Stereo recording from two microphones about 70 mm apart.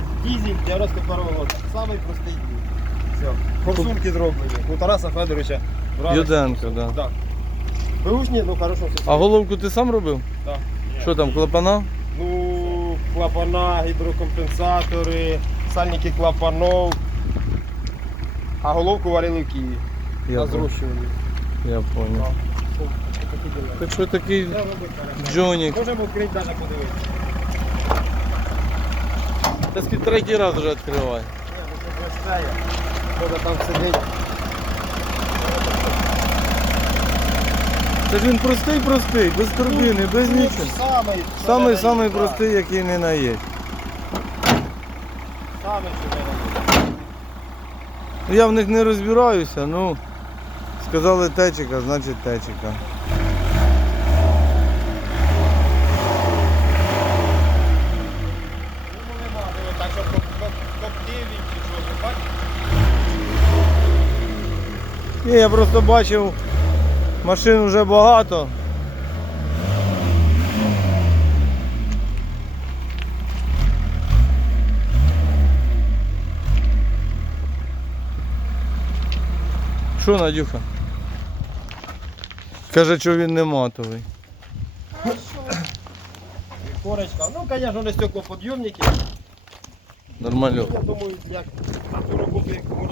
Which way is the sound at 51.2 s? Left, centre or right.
Left.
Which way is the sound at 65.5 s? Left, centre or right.
Left.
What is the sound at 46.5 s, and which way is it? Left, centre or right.
Door, centre.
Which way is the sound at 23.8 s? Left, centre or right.
Centre.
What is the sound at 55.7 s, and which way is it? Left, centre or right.
Vehicle, left.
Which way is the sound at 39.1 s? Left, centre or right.
Left.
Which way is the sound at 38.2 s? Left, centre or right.
Centre.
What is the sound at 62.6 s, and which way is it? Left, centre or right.
Vehicle, centre.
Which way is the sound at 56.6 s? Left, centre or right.
Left.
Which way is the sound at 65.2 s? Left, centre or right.
Left.